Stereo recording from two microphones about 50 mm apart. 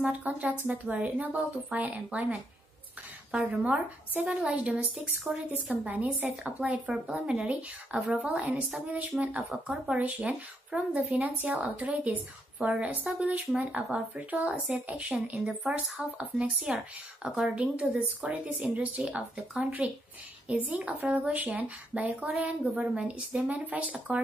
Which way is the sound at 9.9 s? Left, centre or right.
Right.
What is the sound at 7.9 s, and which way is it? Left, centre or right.
Speech, right.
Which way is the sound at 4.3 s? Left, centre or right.
Centre.